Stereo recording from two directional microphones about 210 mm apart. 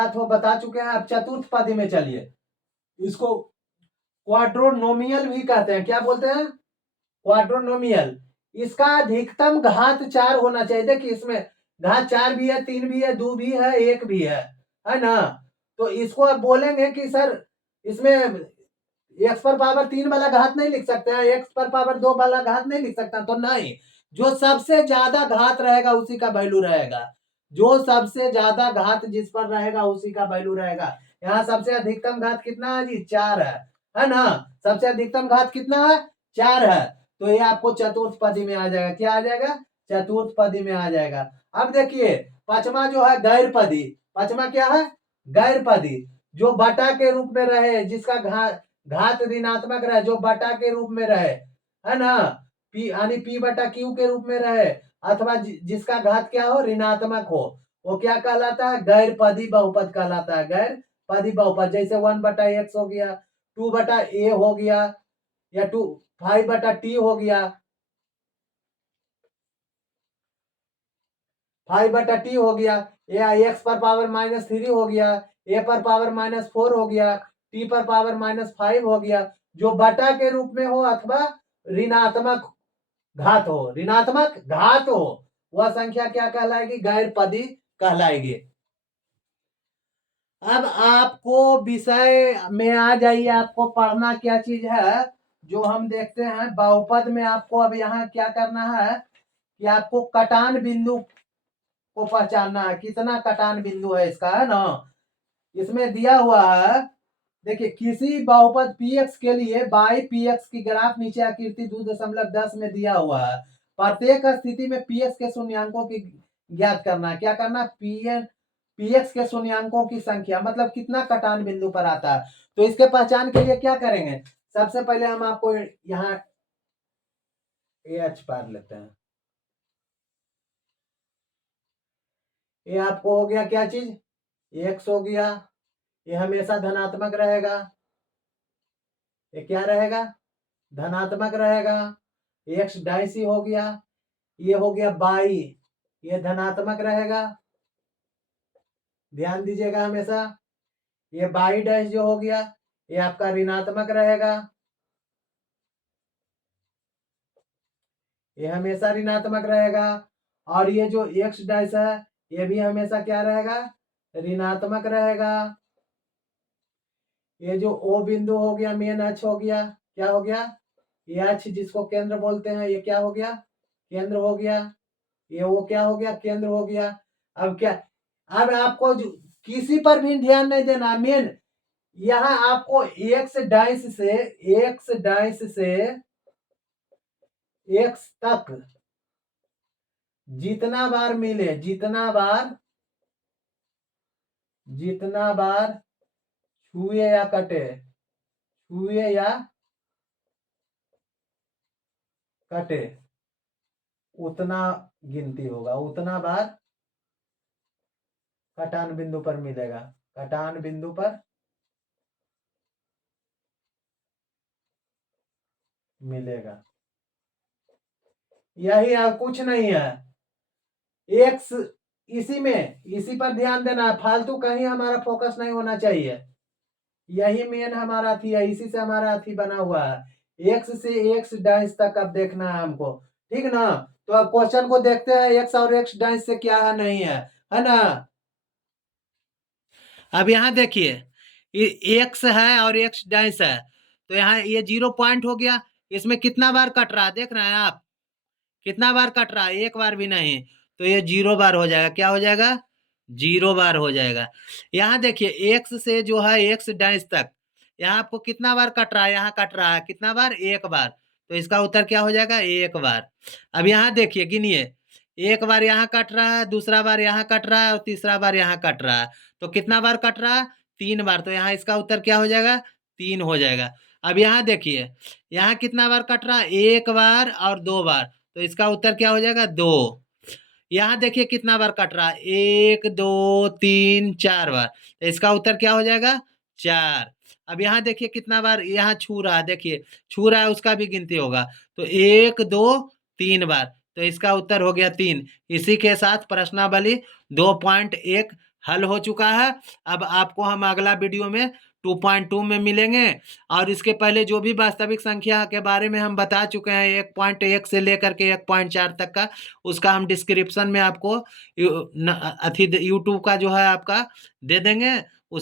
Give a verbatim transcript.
बता चुके हैं। अब चतुर्थ पदी में चलिए, इसको क्वाड्रोनोमियल भी कहते हैं। क्या बोलते हैं? क्वाड्रोनोमियल। इसका अधिकतम घात चार होना चाहिए। देखिए इसमें घात चार भी है, तीन भी है, दो भी है, एक भी है, है ना। तो इसको आप बोलेंगे कि सर इसमें एक्स पर पावर तीन वाला घात नहीं लिख सकते हैं, एक्स पर पावर दो वाला घात नहीं लिख सकता। तो नहीं, जो सबसे ज्यादा घात रहेगा उसी का वैल्यू रहेगा। जो सबसे ज्यादा घात जिस पर रहेगा उसी का वैल्यू रहेगा। यहाँ सबसे अधिकतम घात कितना है जी? चार है, है ना। सबसे अधिकतम घात कितना है? चार है। तो ये आपको चतुर्थ पदी में आ जाएगा। क्या आ जाएगा? चतुर्थ पदी में आ जाएगा। अब देखिए पांचवा जो है गैर पदी। पांचवा क्या है? गैर पदी। जो बटा के रूप में रहे, जिसका घात घात ऋणात्मक रहे, जो बटा के रूप में रहे, है ना, पी यानी पी बटा क्यू के रूप में रहे, अथवा जि, जिसका घात क्या हो? ऋणात्मक हो, वो क्या कहलाता है? गैर पदी बहुपद कहलाता है। गैर पदी बहुपद। जैसे वन बटा एक्स हो गया, टू बटा ए हो गया, या टू फाइव बटा टी हो गया, फाइव बटा टी हो गया, या एक्स पर पावर माइनस थ्री हो गया, ए पर पावर माइनस फोर हो गया, टी पर पावर माइनस फाइव हो गया। जो बटा के रूप में हो अथवा ऋणात्मक घात हो, ऋणात्मक घात हो, वह संख्या क्या कहलाएगी? गैर पदी कहलाएगी। अब आपको विषय में आ जाइए, आपको पढ़ना क्या चीज है जो हम देखते हैं बहुपद में। आपको अब यहाँ क्या करना है कि आपको कटान बिंदु को पहचानना है। कितना कटान बिंदु है इसका, है ना। इसमें दिया हुआ है, देखिए किसी बहुपद px के लिए बाई px की ग्राफ नीचे आकृति दो दशमलव दस में दिया हुआ है। प्रत्येक स्थिति में px के शून्यांकों की ज्ञात करना है। क्या करना? pn px के शून्यांकों की संख्या, मतलब कितना कटान बिंदु पर आता है। तो इसके पहचान के लिए क्या करेंगे? सबसे पहले हम आपको यहाँ एच पार लेते हैं। ये आपको हो गया क्या चीज? एक्स हो गया, ये हमेशा धनात्मक रहेगा। ये क्या रहेगा? धनात्मक रहेगा। एक्स डाइसी हो गया, ये हो गया बाई, ये धनात्मक रहेगा। ध्यान दीजिएगा हमेशा। ये बाई डैश जो हो गया ये आपका ऋणात्मक रहेगा, ये हमेशा ऋणात्मक रहेगा। और ये जो एक्स डैश है ये भी हमेशा क्या रहेगा? ऋणात्मक रहेगा। ये जो O बिंदु हो गया मेन एच हो गया, क्या हो गया, एच जिसको केंद्र बोलते हैं, ये क्या हो गया, केंद्र हो गया। ये वो क्या हो गया, केंद्र हो गया। अब क्या, अब आपको किसी पर भी ध्यान नहीं देना, मेन यहाँ आपको एक्स डाइस से एक्स डाइस से एक्स तक जितना बार मिले, जितना बार जितना बार छुए या कटे, छुए या कटे, उतना गिनती होगा, उतना बार कटान बिंदु पर मिलेगा, कटान बिंदु पर मिलेगा। यही है, कुछ नहीं है। एक्स इसी में, इसी पर ध्यान देना है, फालतू कहीं हमारा फोकस नहीं होना चाहिए। यही मेन हमारा थी है, इसी से हमारा थी बना हुआ है। एक्स से एक्स डाइस तक अब देखना है हमको, ठीक ना। तो अब क्वेश्चन को देखते हैं, एक्स और एक्स डाइस से क्या है नहीं है, है ना। अब यहाँ देखिए एक्स है और एक्स डाइस है, तो यहाँ ये जीरो पॉइंट हो गया। इसमें कितना बार कट रहा है देख रहे हैं आप, कितना बार कट रहा है, एक बार भी नहीं, तो ये जीरो बार हो जाएगा। क्या हो जाएगा, जीरो बार हो जाएगा। यहाँ देखिए एक्स से जो है एक्स डाइस तक, यहाँ आपको कितना बार कट रहा है, यहाँ कट रहा है कितना बार, एक बार, तो इसका उत्तर क्या हो जाएगा, एक बार। अब यहाँ देखिए गिनिए, एक बार यहाँ कट रहा है, दूसरा बार यहाँ कट रहा है और तीसरा बार यहाँ कट रहा है, तो कितना बार कट रहा है, तीन बार, तो यहाँ इसका उत्तर क्या हो जाएगा, तीन हो जाएगा। अब यहाँ देखिए यहाँ कितना बार कट रहा है, एक बार और दो बार, तो इसका उत्तर क्या हो जाएगा, दो। यहाँ देखिए कितना बार कट रहा है, एक दो तीन चार बार, तो इसका उत्तर क्या हो जाएगा, चार। अब यहाँ देखिए कितना बार यहाँ छू रहा है, देखिए छू रहा है, उसका भी गिनती होगा, तो एक दो तीन बार, तो इसका उत्तर हो गया तीन। इसी के साथ प्रश्नावली दो पॉइंट एक हल हो चुका है। अब आपको हम अगला वीडियो में टू पॉइंट टू में मिलेंगे, और इसके पहले जो भी वास्तविक संख्या के बारे में हम बता चुके हैं एक पॉइंट एक से लेकर के एक पॉइंट चार तक का, उसका हम डिस्क्रिप्शन में आपको अथी यूट्यूब का जो है आपका दे देंगे।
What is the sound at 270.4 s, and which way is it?
Speech, 35° left (ahead or behind).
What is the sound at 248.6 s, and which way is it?
Speech, 30° left (ahead or behind).